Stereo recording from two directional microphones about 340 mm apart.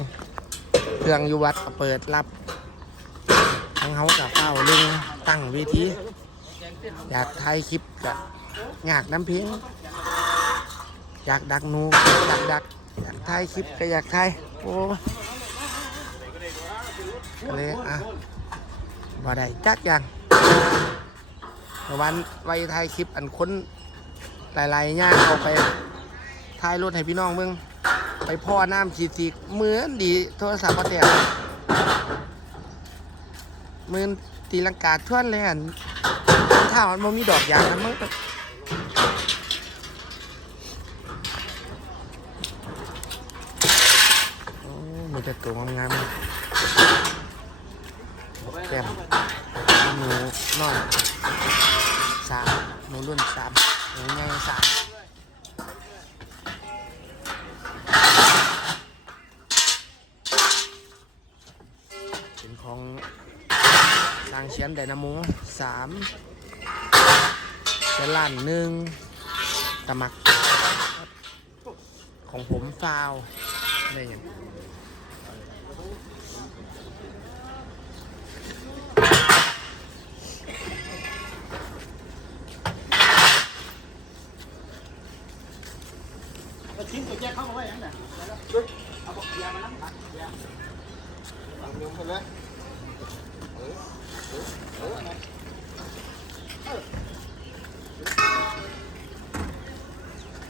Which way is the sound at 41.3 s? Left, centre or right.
Centre.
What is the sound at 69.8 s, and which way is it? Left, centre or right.
Speech, centre.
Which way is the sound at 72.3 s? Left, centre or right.
Centre.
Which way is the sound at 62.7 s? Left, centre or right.
Centre.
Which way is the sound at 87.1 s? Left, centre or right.
Centre.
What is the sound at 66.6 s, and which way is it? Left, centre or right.
Music, centre.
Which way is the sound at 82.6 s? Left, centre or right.
Centre.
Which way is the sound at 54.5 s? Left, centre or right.
Centre.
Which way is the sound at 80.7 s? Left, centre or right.
Left.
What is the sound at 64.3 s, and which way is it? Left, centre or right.
Speech, centre.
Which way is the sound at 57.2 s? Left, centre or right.
Centre.